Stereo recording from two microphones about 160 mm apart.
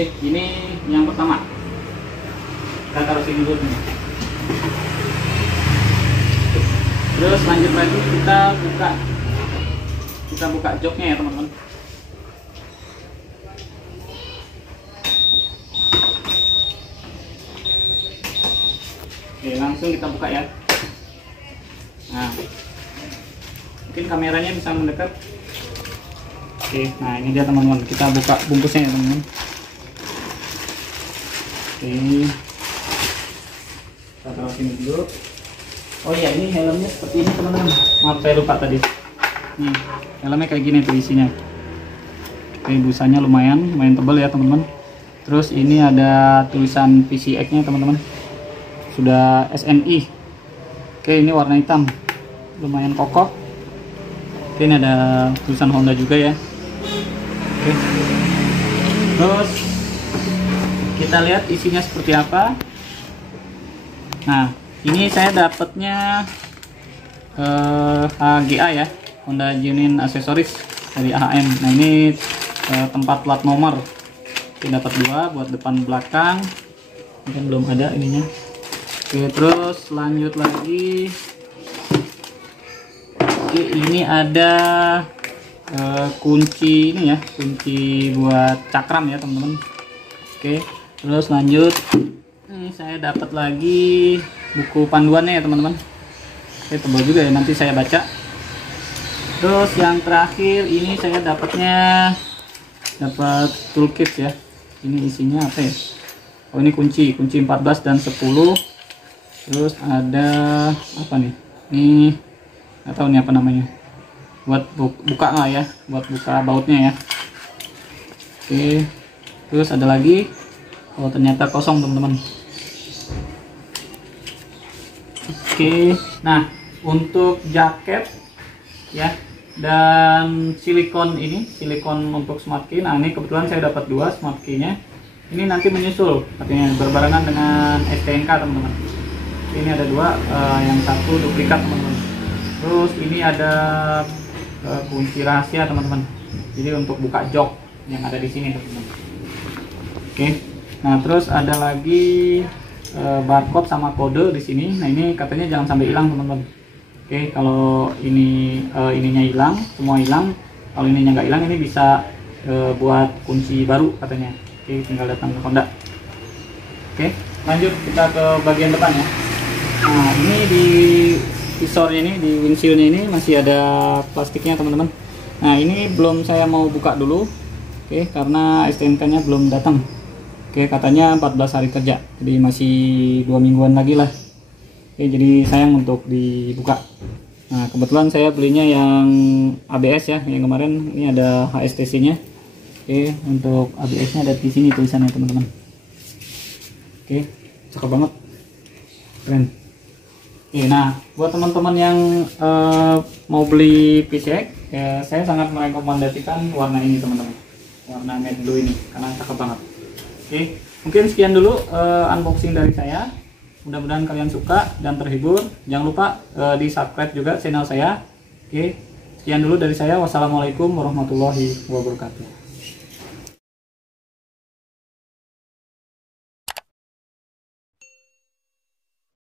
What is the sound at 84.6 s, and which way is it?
Speech, 15° right (ahead or behind).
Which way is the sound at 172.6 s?
50° left (ahead or behind).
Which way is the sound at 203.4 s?
10° right (ahead or behind).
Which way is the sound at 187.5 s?
25° left (ahead or behind).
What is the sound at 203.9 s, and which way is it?
Speech, centre (ahead or behind).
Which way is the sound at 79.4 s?
Centre (ahead or behind).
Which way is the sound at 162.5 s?
10° left (ahead or behind).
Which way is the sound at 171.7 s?
10° right (ahead or behind).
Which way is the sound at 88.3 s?
10° right (ahead or behind).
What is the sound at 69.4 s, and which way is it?
Speech, 5° right (ahead or behind).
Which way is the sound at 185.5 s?
25° left (ahead or behind).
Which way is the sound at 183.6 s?
30° left (ahead or behind).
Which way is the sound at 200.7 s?
20° left (ahead or behind).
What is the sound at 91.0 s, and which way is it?
Speech, 10° right (ahead or behind).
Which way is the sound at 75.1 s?
10° right (ahead or behind).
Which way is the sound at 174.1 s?
30° left (ahead or behind).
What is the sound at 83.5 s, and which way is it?
Speech, centre (ahead or behind).